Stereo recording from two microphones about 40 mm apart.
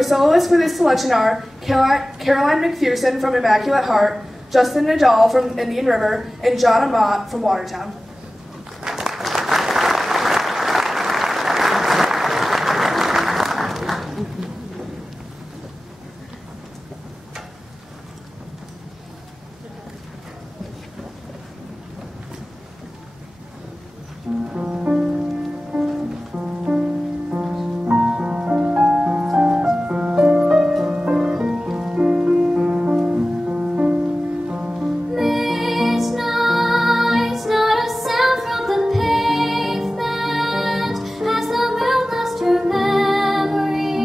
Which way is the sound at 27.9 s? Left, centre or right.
Centre.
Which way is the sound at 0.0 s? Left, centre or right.
Centre.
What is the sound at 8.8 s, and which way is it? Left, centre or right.
Applause, centre.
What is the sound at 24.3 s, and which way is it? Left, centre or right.
Music, centre.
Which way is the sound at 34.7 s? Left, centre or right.
Centre.